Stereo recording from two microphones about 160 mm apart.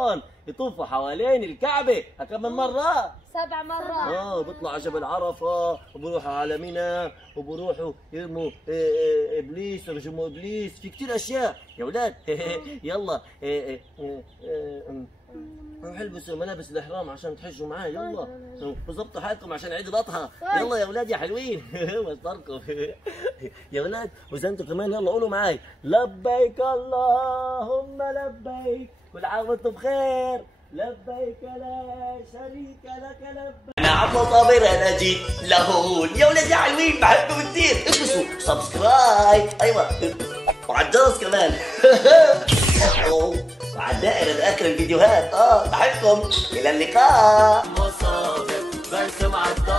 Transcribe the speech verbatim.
يطوفوا حوالين الكعبة كم مرة؟ سبع مرات. اه بيطلعوا على جبل عرفة وبروحوا على منى وبروحوا يرموا ابليس ويرجموا ابليس، في كثير اشياء يا اولاد. يلا روحوا البسوا ملابس الاحرام عشان تحجوا معاي، يلا وظبطوا حالكم عشان عيد الاضحى. يلا يا اولاد يا حلوين. مصدركم يا اولاد. واذا انتم كمان يلا قولوا معاي لبيك اللهم لبيك، كل عام وانتم بخير، لبيك لا شريك لك لبيك. انا عمو صابر انا جيت لهون يا ولاد يا حلوين، بحبكم كثير. ادوسوا سبسكرايب ايوه وعلى الجرس كمان وعلى الدائرة لاخر الفيديوهات. اه بحبكم، الى اللقاء.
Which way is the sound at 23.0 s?
40° left (ahead or behind).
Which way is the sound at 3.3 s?
20° left (ahead or behind).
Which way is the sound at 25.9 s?
35° left (ahead or behind).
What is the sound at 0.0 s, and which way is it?
A man's voice, centre (ahead or behind).